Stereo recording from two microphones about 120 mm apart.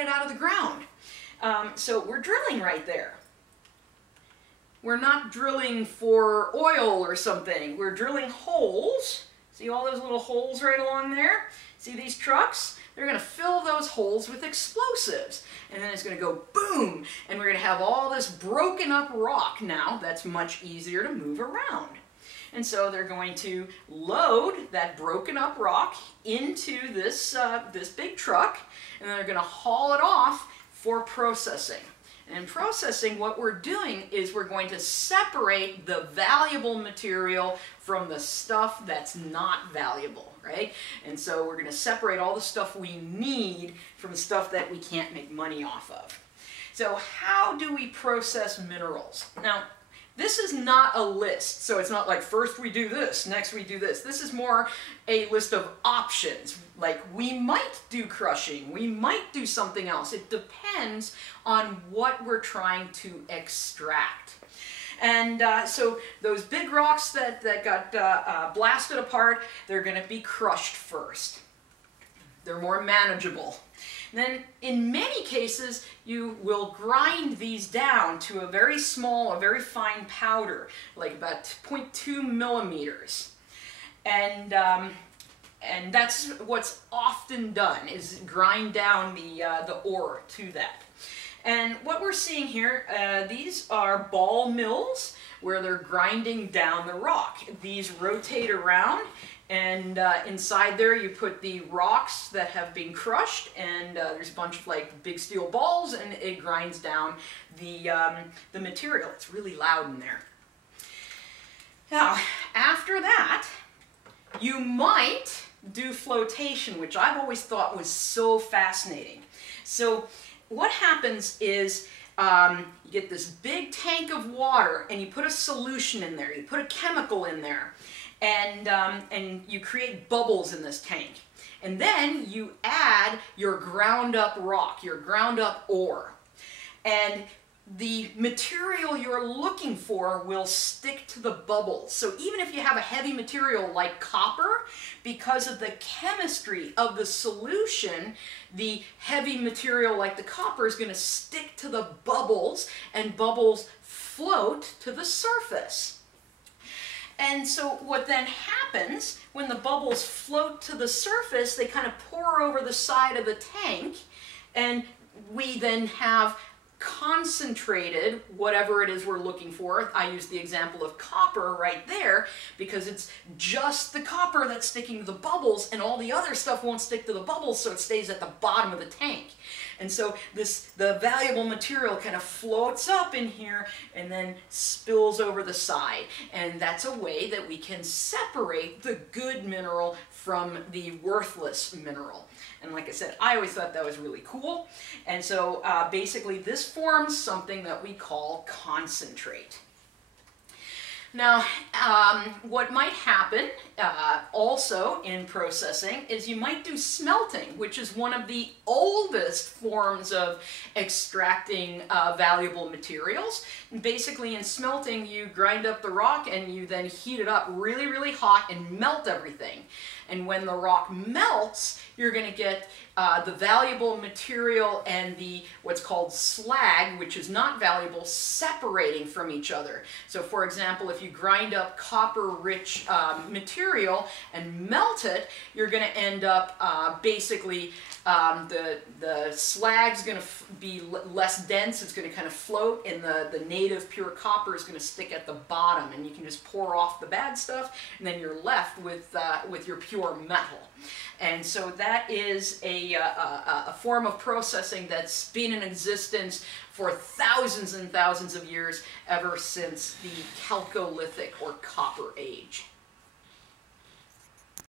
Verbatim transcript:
it out of the ground. Um, so we're drilling right there. We're not drilling for oil or something. We're drilling holes. See all those little holes right along there? See these trucks? They're going to fill those holes with explosives. And then it's going to go boom. And we're going to have all this broken up rock now that's much easier to move around. And so they're going to load that broken up rock into this, uh, this big truck. And then they're going to haul it off for processing. And in processing, what we're doing is we're going to separate the valuable material from the stuff that's not valuable, right? And so we're going to separate all the stuff we need from stuff that we can't make money off of. So how do we process minerals? Now, this is not a list, so it's not like first we do this, next we do this. This is more a list of options. Like we might do crushing, we might do something else. It depends on what we're trying to extract. And uh, so those big rocks that, that got uh, uh, blasted apart, they're going to be crushed first. They're more manageable. Then in many cases you will grind these down to a very small, a very fine powder, like about zero point two millimeters. And, um, and that's what's often done, is grind down the, uh, the ore to that. And what we're seeing here, uh, these are ball mills where they're grinding down the rock. These rotate around. And uh, inside there you put the rocks that have been crushed, and uh, there's a bunch of like big steel balls, and it grinds down the, um, the material. It's really loud in there. Now, after that, you might do flotation, which I've always thought was so fascinating. So what happens is um, you get this big tank of water, and you put a solution in there, you put a chemical in there. And, um, and you create bubbles in this tank. And then you add your ground up rock, your ground up ore. And the material you're looking for will stick to the bubbles. So even if you have a heavy material like copper, because of the chemistry of the solution, the heavy material like the copper is going to stick to the bubbles, and bubbles float to the surface. And so what then happens when the bubbles float to the surface, they kind of pour over the side of the tank, and we then have concentrated whatever it is we're looking for. I use the example of copper right there because it's just the copper that's sticking to the bubbles, and all the other stuff won't stick to the bubbles, so it stays at the bottom of the tank. And so this, the valuable material kind of floats up in here and then spills over the side. And that's a way that we can separate the good mineral from the worthless mineral. And like I said, I always thought that was really cool. And so uh, basically this forms something that we call concentrate. Now, um, what might happen uh, also in processing is you might do smelting, which is one of the oldest forms of extracting uh, valuable materials. And basically in smelting, you grind up the rock and you then heat it up really, really hot and melt everything. And when the rock melts, you're going to get uh, the valuable material and the what's called slag, which is not valuable, separating from each other. So for example, if you grind up copper-rich um, material and melt it, you're going to end up uh, basically um, the, the slag's going to be less dense, it's going to kind of float, and the, the native pure copper is going to stick at the bottom, and you can just pour off the bad stuff, and then you're left with, uh, with your pure metal. And so that is a, uh, a, a form of processing that's been in existence for thousands and thousands of years, ever since the Chalcolithic or Copper Age.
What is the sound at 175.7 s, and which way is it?
A woman's voice, 45° left (ahead or behind).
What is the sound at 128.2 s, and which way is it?
A woman's voice, 50° left (ahead or behind).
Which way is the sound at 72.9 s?
45° left (ahead or behind).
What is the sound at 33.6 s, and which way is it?
Speech, 45° left (ahead or behind).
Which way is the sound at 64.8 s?
45° left (ahead or behind).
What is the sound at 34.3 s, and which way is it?
Speech, 35° left (ahead or behind).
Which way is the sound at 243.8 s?
35° left (ahead or behind).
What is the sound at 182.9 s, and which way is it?
Speech, 45° left (ahead or behind).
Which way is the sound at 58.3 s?
50° left (ahead or behind).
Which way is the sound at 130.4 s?
30° left (ahead or behind).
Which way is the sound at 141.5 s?
20° left (ahead or behind).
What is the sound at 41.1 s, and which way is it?
Speech, 30° left (ahead or behind).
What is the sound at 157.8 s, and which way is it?
A woman's voice, 45° left (ahead or behind).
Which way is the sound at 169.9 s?
45° left (ahead or behind).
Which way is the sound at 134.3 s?
30° left (ahead or behind).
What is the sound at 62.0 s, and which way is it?
Speech, 35° left (ahead or behind).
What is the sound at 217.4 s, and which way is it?
A woman's voice, 30° left (ahead or behind).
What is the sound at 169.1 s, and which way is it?
Speech, 30° left (ahead or behind).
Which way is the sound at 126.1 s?
35° left (ahead or behind).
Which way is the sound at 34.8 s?
60° left (ahead or behind).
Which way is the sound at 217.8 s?
45° left (ahead or behind).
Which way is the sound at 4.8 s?
40° left (ahead or behind).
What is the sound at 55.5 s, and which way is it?
Speech, 50° left (ahead or behind).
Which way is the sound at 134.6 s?
45° left (ahead or behind).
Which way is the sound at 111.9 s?
45° left (ahead or behind).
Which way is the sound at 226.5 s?
50° left (ahead or behind).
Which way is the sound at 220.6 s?
30° left (ahead or behind).